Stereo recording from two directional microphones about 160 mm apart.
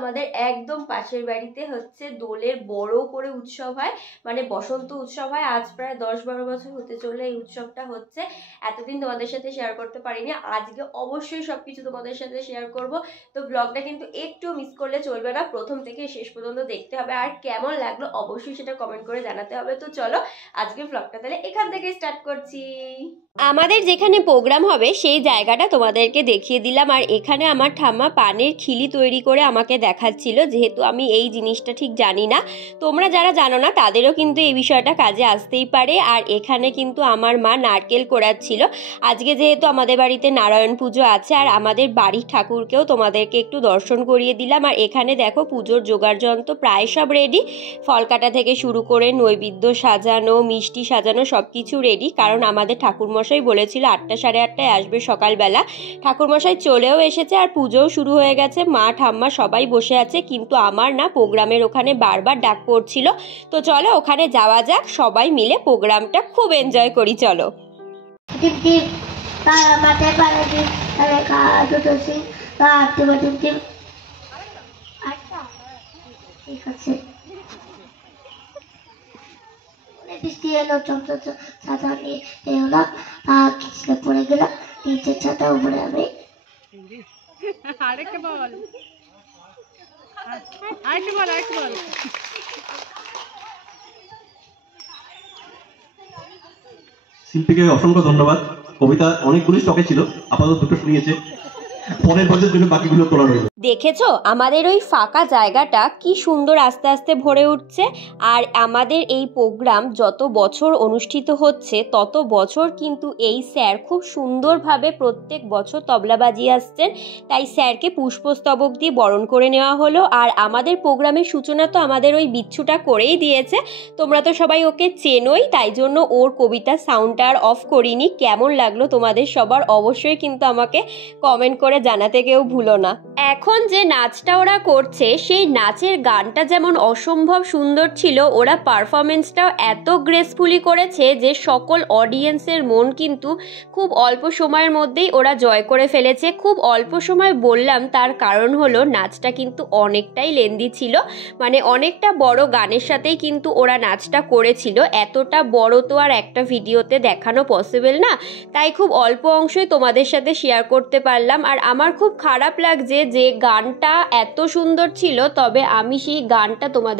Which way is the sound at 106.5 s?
40° right (ahead or behind).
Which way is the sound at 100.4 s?
65° left (ahead or behind).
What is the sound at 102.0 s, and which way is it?
A man's voice, 90° left.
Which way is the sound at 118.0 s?
25° right (ahead or behind).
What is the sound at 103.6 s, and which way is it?
Speech, 45° right (ahead or behind).